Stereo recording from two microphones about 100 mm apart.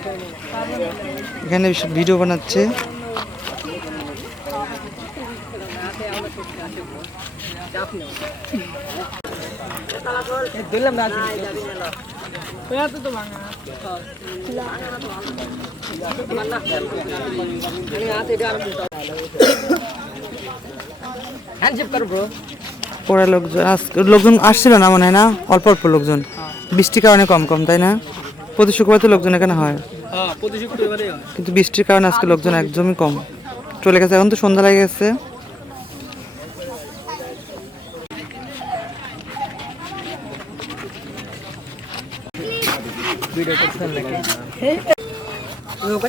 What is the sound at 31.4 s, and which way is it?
Speech, 10° left (ahead or behind).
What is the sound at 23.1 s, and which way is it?
Speech, 15° left (ahead or behind).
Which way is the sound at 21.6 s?
40° left (ahead or behind).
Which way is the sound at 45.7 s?
45° right (ahead or behind).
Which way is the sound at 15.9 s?
35° left (ahead or behind).